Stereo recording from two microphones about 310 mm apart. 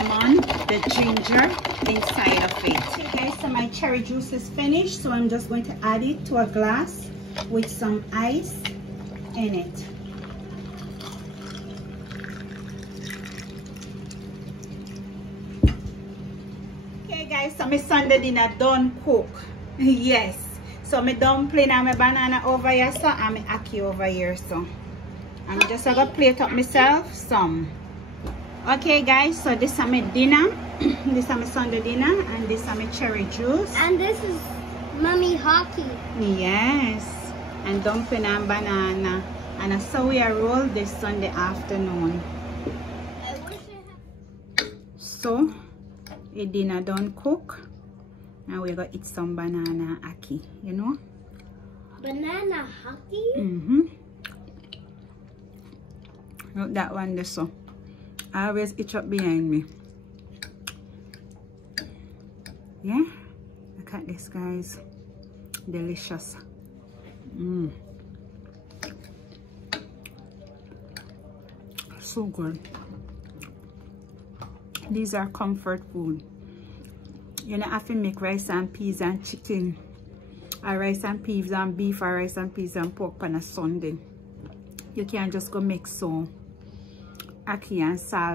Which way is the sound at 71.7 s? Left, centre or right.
Centre.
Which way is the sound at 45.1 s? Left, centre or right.
Centre.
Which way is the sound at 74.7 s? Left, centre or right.
Centre.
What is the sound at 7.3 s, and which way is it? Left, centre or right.
Speech, centre.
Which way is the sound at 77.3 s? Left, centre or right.
Centre.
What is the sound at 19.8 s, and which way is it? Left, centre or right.
A woman's voice, left.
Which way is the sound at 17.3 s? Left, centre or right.
Left.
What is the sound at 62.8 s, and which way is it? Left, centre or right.
A woman's voice, centre.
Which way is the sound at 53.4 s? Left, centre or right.
Centre.